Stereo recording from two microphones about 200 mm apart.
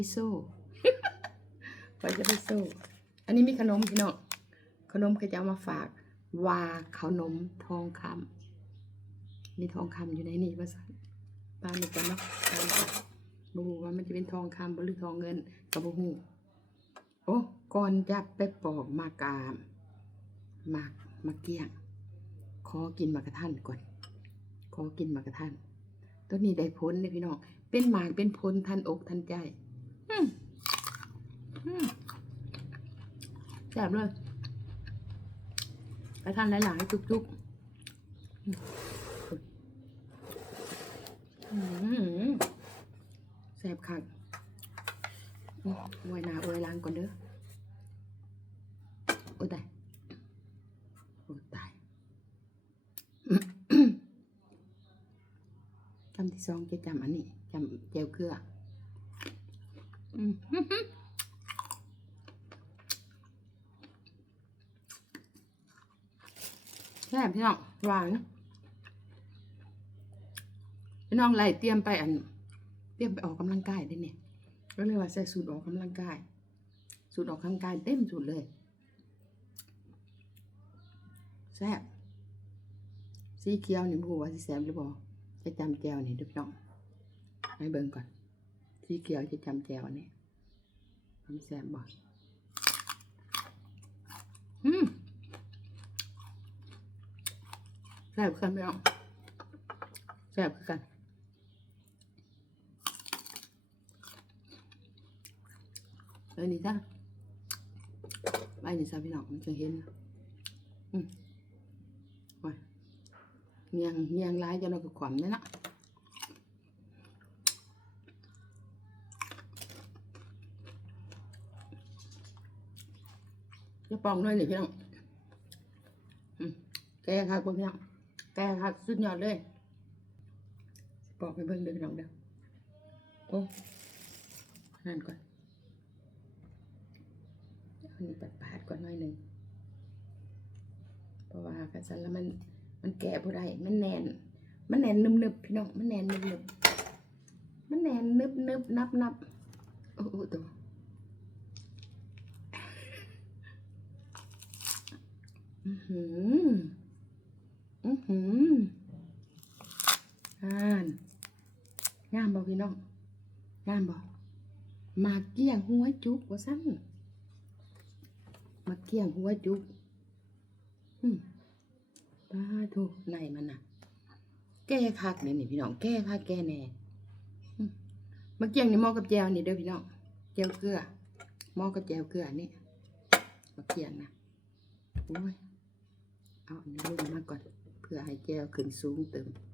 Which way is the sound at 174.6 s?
Centre (ahead or behind).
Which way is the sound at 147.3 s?
10° left (ahead or behind).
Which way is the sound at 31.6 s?
5° left (ahead or behind).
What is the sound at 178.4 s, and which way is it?
Speech, centre (ahead or behind).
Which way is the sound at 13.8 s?
5° left (ahead or behind).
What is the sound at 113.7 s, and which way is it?
Speech, 10° left (ahead or behind).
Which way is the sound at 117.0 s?
5° left (ahead or behind).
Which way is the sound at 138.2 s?
15° left (ahead or behind).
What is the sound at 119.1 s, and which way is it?
Typing, 5° left (ahead or behind).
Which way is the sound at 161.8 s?
10° left (ahead or behind).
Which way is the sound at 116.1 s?
10° left (ahead or behind).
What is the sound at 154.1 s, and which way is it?
Crunch, 10° left (ahead or behind).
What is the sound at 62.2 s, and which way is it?
Music, 5° left (ahead or behind).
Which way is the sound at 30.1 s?
5° left (ahead or behind).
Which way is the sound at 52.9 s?
5° left (ahead or behind).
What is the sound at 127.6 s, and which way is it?
Speech, 10° left (ahead or behind).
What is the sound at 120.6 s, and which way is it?
Biting, 10° left (ahead or behind).